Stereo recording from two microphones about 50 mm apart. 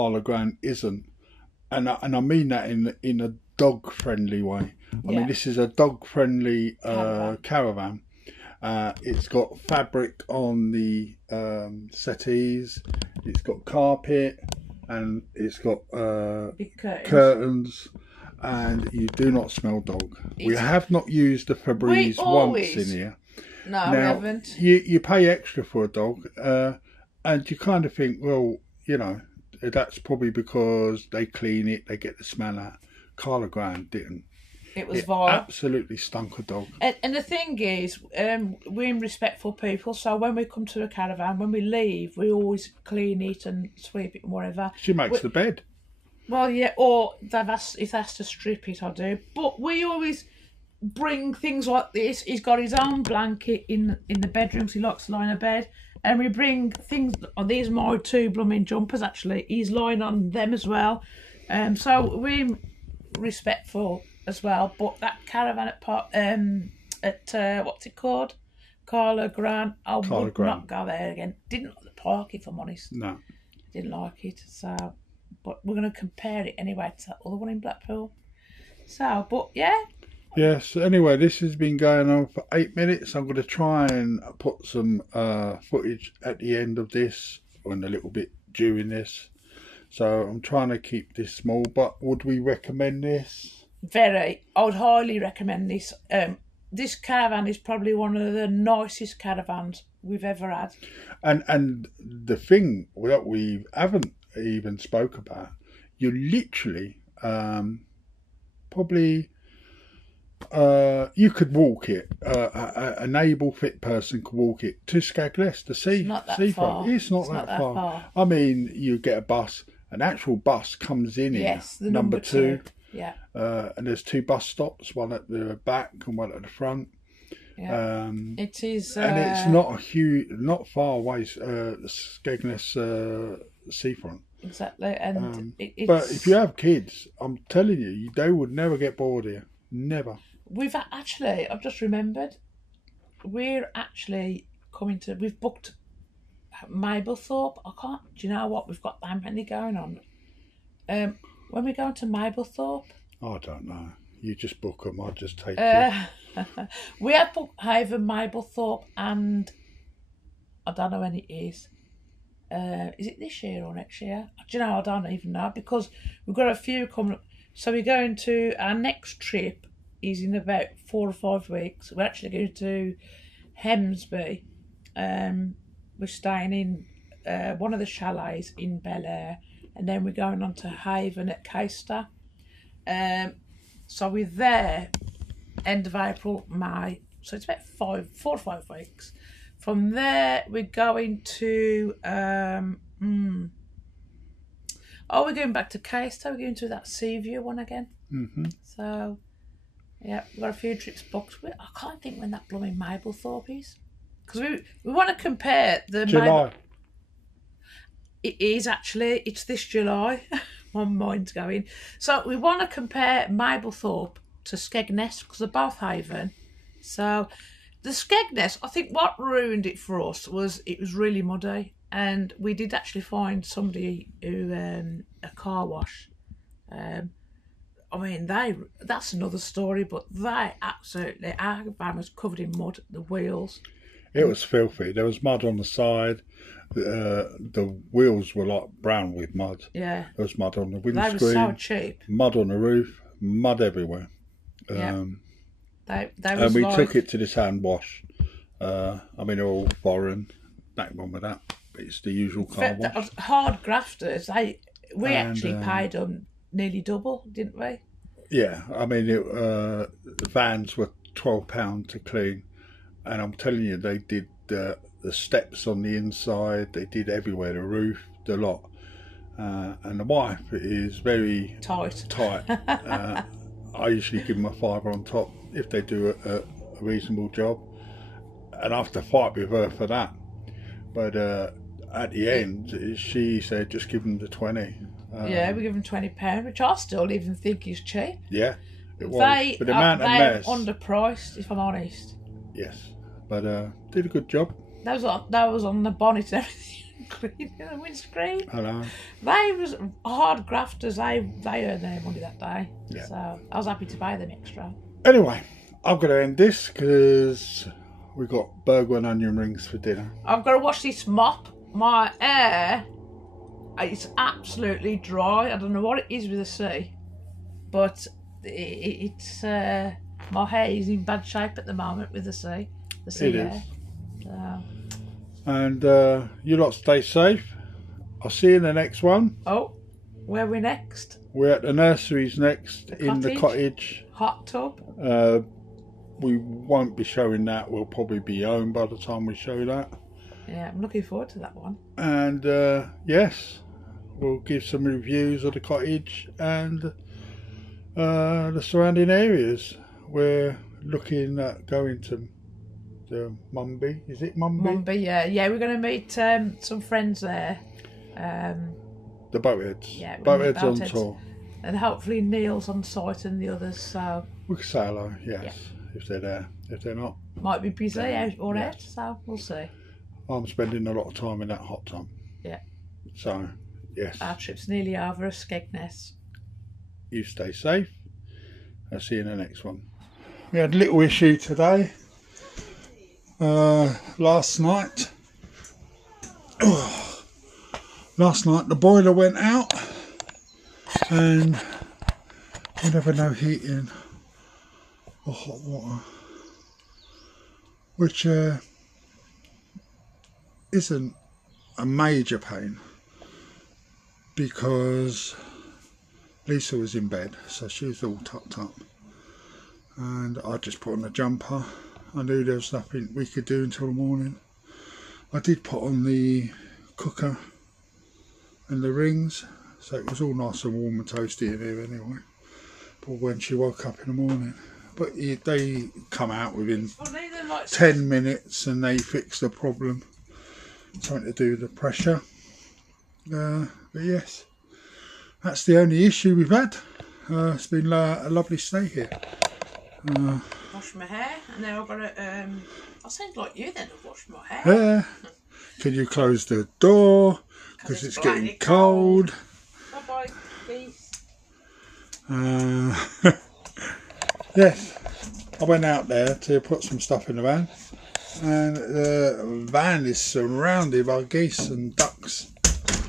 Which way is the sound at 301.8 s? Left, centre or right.
Left.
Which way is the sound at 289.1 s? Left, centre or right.
Centre.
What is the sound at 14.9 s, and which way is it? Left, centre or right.
Speech, centre.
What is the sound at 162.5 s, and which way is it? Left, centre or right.
Speech, centre.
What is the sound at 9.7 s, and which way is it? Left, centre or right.
Speech, left.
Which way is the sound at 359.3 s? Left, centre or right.
Left.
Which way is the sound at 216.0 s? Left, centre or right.
Centre.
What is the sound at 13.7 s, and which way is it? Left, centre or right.
Speech, centre.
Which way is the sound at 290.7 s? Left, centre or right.
Centre.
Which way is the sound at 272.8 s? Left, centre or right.
Left.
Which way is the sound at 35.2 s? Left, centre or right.
Left.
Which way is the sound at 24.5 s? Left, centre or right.
Left.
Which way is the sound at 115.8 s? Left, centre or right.
Left.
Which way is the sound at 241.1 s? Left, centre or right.
Centre.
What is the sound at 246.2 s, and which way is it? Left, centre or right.
Speech, left.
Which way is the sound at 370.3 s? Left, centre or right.
Left.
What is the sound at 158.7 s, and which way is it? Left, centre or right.
Speech, centre.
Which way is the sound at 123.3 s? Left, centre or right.
Left.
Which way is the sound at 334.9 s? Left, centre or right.
Left.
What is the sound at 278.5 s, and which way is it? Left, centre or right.
Speech, left.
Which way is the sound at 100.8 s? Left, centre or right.
Left.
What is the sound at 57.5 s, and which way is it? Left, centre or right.
Speech, centre.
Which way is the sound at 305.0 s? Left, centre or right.
Left.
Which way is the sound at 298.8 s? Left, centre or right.
Centre.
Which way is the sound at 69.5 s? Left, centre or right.
Centre.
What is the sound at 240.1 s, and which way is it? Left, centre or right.
Speech, left.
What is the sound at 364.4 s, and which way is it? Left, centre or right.
Speech, left.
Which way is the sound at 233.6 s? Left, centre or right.
Left.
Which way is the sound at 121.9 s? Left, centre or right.
Left.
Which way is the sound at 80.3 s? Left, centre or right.
Left.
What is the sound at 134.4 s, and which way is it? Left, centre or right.
Speech, centre.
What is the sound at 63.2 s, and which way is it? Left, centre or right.
Speech, centre.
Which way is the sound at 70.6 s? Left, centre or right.
Centre.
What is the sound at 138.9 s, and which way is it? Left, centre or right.
Speech, left.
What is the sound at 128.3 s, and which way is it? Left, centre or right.
Speech, centre.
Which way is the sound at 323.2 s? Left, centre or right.
Left.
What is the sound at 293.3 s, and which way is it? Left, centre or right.
Speech, left.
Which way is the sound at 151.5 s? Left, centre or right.
Centre.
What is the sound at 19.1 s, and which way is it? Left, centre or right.
Speech, left.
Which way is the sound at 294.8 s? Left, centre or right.
Centre.